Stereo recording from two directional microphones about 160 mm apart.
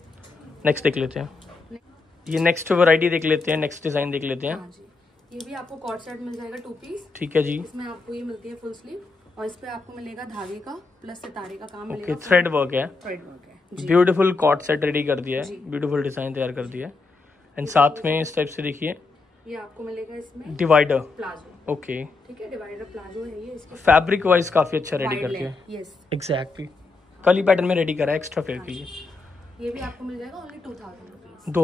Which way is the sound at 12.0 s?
10° right (ahead or behind).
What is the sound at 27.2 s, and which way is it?
A woman's voice, 10° right (ahead or behind).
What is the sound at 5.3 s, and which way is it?
Speech, centre (ahead or behind).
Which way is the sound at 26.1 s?
40° right (ahead or behind).